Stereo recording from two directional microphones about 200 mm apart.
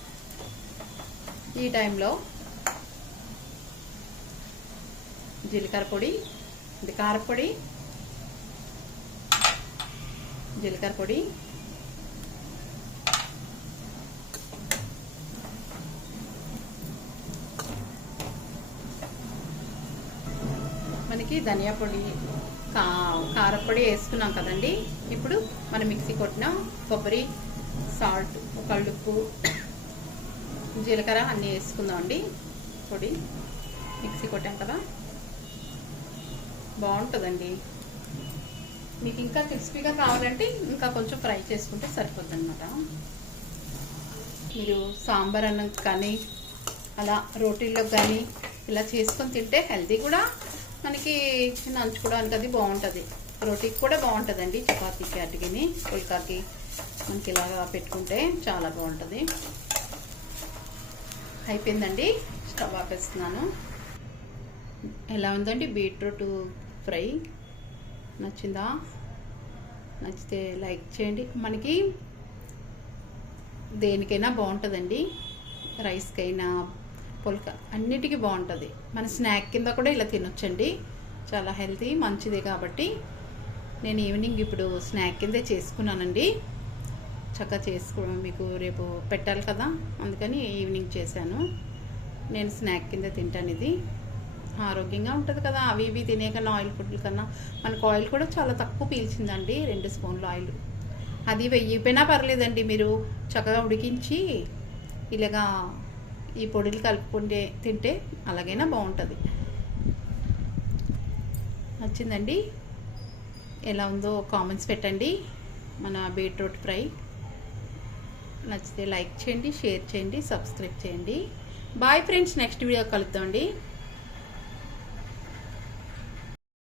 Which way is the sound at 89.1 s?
40° left (ahead or behind).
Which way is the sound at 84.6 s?
40° left (ahead or behind).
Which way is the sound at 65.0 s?
35° left (ahead or behind).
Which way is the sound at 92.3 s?
40° left (ahead or behind).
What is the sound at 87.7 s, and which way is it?
A woman's voice, 35° left (ahead or behind).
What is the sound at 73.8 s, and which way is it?
A woman's voice, 40° left (ahead or behind).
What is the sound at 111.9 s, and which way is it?
A woman's voice, 35° left (ahead or behind).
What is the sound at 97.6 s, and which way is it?
A woman's voice, 35° left (ahead or behind).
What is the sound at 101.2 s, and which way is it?
A woman's voice, 40° left (ahead or behind).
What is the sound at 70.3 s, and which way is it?
A woman's voice, 35° left (ahead or behind).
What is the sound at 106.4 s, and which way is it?
A woman's voice, 35° left (ahead or behind).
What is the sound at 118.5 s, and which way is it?
A woman's voice, 35° left (ahead or behind).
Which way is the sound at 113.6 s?
35° left (ahead or behind).